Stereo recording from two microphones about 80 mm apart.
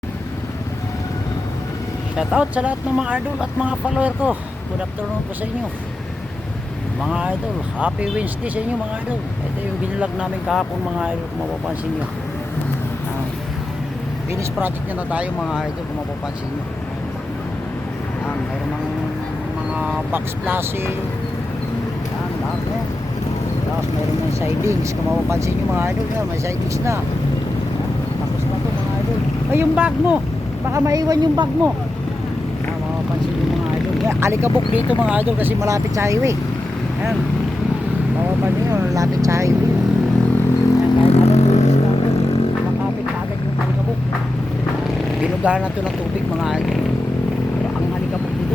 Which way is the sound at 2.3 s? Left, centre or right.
Centre.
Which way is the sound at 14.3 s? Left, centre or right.
Right.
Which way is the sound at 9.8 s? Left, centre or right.
Centre.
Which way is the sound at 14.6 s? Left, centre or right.
Right.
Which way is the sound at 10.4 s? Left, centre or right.
Centre.